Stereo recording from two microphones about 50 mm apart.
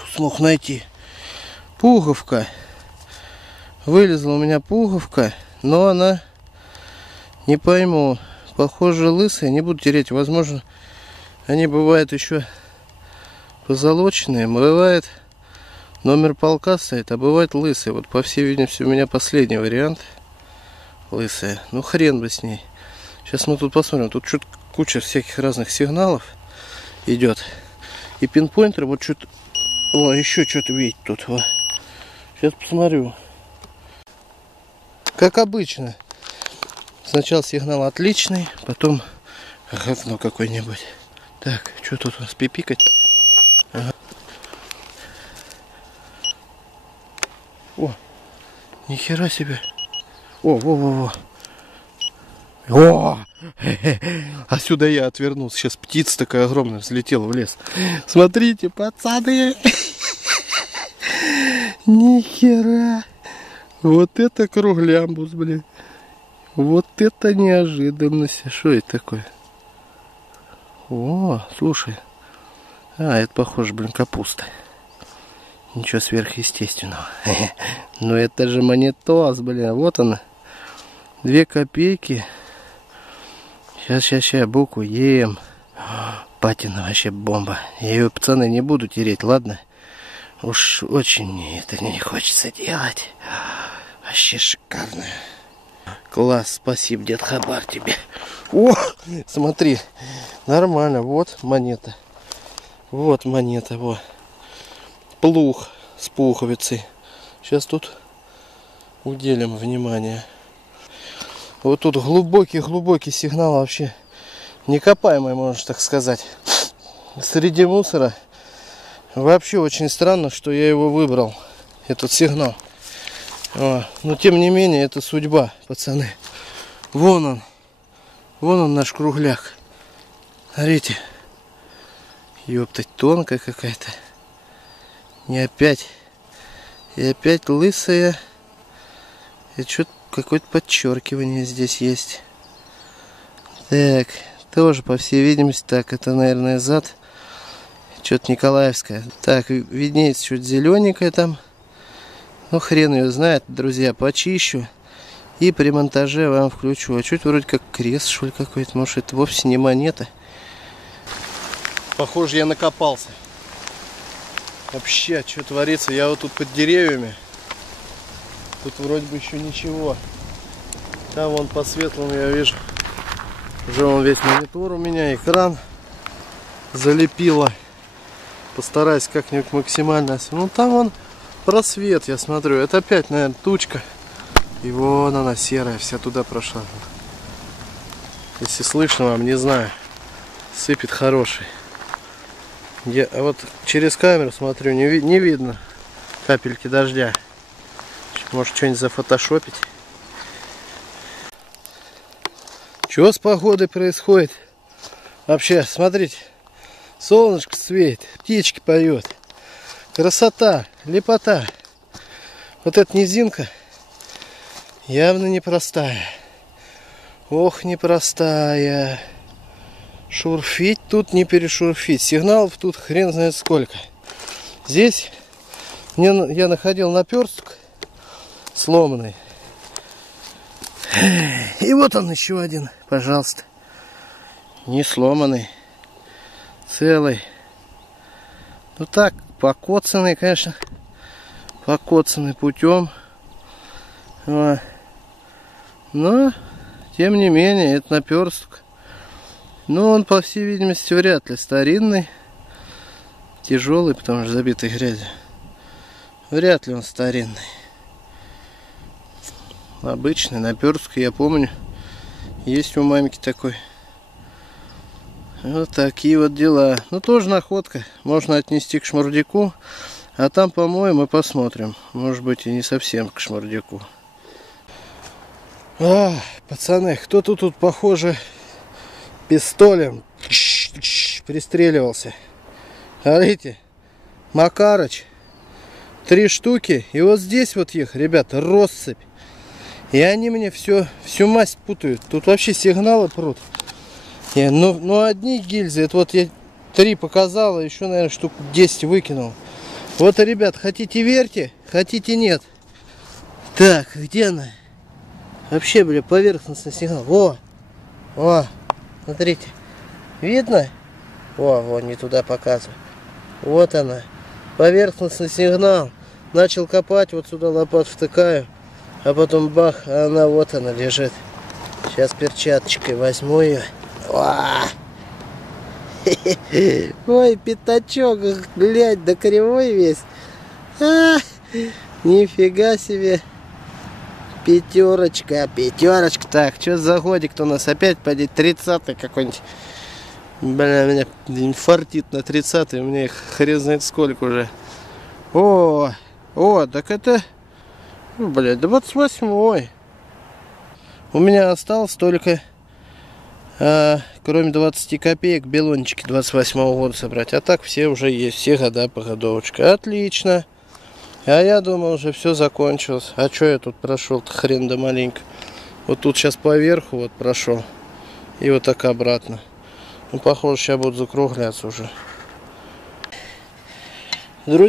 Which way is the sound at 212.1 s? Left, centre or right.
Right.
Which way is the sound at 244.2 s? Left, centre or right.
Right.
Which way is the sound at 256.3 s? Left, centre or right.
Centre.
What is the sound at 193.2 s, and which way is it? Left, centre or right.
Speech, centre.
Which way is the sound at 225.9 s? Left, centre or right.
Right.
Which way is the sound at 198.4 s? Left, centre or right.
Left.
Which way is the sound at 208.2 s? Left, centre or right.
Centre.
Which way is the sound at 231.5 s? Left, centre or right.
Right.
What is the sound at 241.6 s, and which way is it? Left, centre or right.
Speech, right.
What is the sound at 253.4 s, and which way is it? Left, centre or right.
Speech, right.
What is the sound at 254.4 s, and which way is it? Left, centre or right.
Speech, centre.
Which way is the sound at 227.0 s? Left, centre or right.
Centre.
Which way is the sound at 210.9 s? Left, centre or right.
Centre.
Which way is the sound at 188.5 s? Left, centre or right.
Centre.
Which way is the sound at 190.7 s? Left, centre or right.
Centre.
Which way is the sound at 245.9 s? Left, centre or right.
Right.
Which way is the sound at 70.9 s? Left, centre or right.
Right.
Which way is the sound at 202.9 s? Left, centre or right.
Centre.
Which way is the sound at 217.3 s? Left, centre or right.
Centre.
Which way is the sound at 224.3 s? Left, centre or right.
Centre.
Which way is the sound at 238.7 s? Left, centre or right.
Right.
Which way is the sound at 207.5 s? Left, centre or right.
Right.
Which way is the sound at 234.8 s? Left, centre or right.
Centre.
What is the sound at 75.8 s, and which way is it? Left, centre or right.
Speech, right.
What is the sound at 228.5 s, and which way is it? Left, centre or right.
Speech, right.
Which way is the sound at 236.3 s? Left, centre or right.
Right.